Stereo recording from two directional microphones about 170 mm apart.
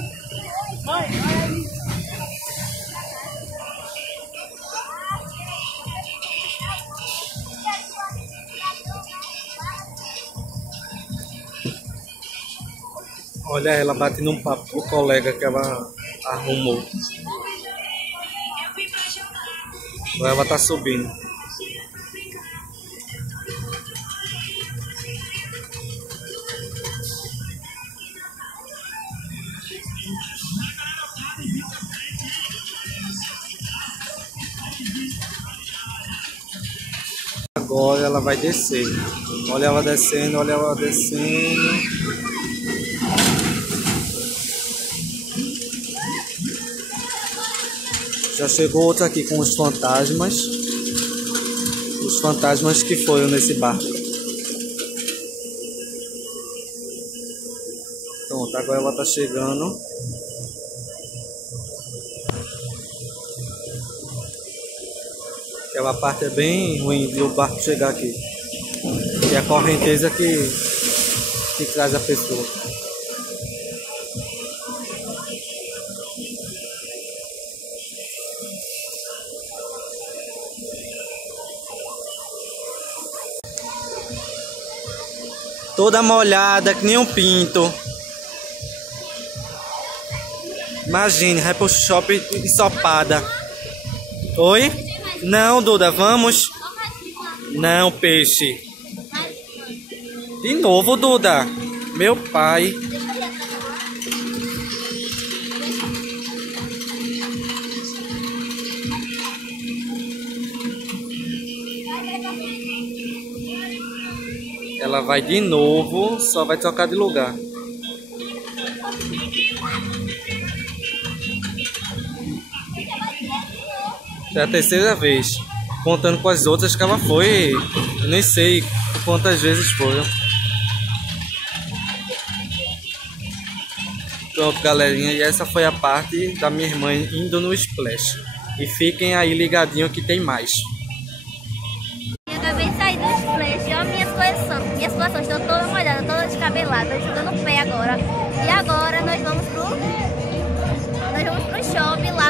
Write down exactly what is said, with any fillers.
Olha ela batendo um papo com o colega que ela arrumou. Agora ela tá subindo. Agora ela vai descer. Olha ela descendo, olha ela descendo. Já chegou outra aqui com os fantasmas. Os fantasmas que foram nesse barco. Pronto, agora ela tá chegando. Aquela parte é bem ruim de o barco chegar aqui. É a correnteza que, que traz a pessoa. Toda molhada, que nem um pinto. Imagine, vai pro shopping ensopada. Oi? Não, Duda, vamos. Não, peixe. De novo, Duda. Meu pai. Ela vai de novo, só vai trocar de lugar. É a terceira vez. Contando com as outras que ela foi, eu nem sei quantas vezes foram. Pronto, galerinha, e essa foi a parte da minha irmã indo no Splash. E fiquem aí ligadinho que tem mais. Eu acabei de sair do Splash, olha minhas coisas, minhas situações estão todas molhadas, todas descabeladas, estou jogando o pé agora. E agora nós vamos pro, nós vamos pro shopping lá.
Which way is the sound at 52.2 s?
5° right (ahead or behind).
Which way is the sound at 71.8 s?
15° left (ahead or behind).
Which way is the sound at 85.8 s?
5° right (ahead or behind).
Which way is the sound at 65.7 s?
Centre (ahead or behind).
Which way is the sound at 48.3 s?
15° right (ahead or behind).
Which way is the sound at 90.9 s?
10° right (ahead or behind).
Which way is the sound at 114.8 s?
Centre (ahead or behind).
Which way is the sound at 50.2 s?
Centre (ahead or behind).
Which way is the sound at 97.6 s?
5° right (ahead or behind).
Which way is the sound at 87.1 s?
10° right (ahead or behind).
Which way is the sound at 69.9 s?
5° left (ahead or behind).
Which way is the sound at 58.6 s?
10° right (ahead or behind).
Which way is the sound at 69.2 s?
55° left (ahead or behind).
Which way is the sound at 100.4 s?
10° left (ahead or behind).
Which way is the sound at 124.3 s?
Centre (ahead or behind).